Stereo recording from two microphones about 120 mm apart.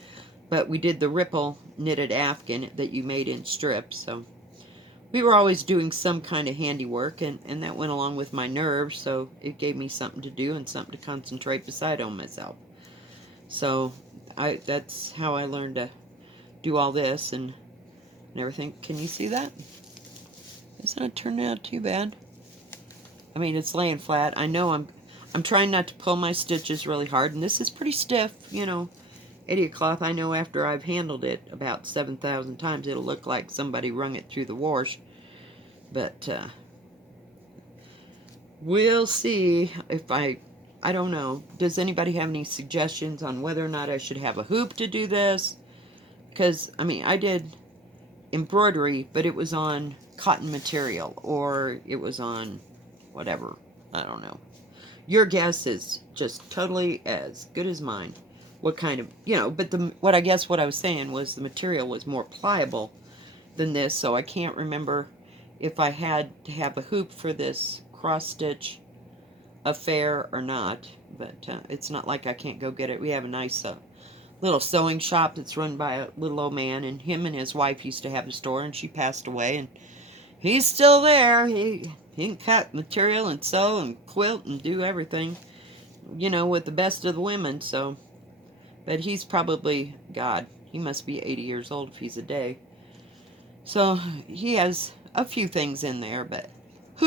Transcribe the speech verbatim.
But we did the ripple knitted afghan that you made in strips, so we were always doing some kind of handiwork, and, and that went along with my nerves, so it gave me something to do and something to concentrate beside on myself. So I that's how I learned to do all this and, and everything. Can you see that? It's not turning out too bad. I mean, it's laying flat. I know I'm I'm trying not to pull my stitches really hard, and this is pretty stiff, you know. Idiot cloth, I know after I've handled it about seven thousand times, it'll look like somebody wrung it through the wash. But, uh, we'll see if I, I don't know. Does anybody have any suggestions on whether or not I should have a hoop to do this? Because, I mean, I did embroidery, but it was on cotton material, or it was on whatever. I don't know. Your guess is just totally as good as mine. What kind of, you know, but the what I guess what I was saying was the material was more pliable than this, so I can't remember if I had to have a hoop for this cross-stitch affair or not, but uh, it's not like I can't go get it. We have a nice uh, little sewing shop that's run by a little old man, and him and his wife used to have a store, and she passed away, and he's still there. He, he can cut material and sew and quilt and do everything, you know, with the best of the women, so... But he's probably, God, he must be eighty years old if he's a day. So he has a few things in there, but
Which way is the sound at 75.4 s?
35° right (ahead or behind).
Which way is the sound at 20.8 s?
55° right (ahead or behind).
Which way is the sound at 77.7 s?
45° right (ahead or behind).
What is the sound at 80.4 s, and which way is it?
Speech, 60° right (ahead or behind).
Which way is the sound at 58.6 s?
35° right (ahead or behind).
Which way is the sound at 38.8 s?
45° right (ahead or behind).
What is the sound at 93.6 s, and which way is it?
Speech, 50° right (ahead or behind).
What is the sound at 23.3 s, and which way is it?
Speech, 50° right (ahead or behind).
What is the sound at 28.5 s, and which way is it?
Speech, 40° right (ahead or behind).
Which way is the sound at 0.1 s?
45° right (ahead or behind).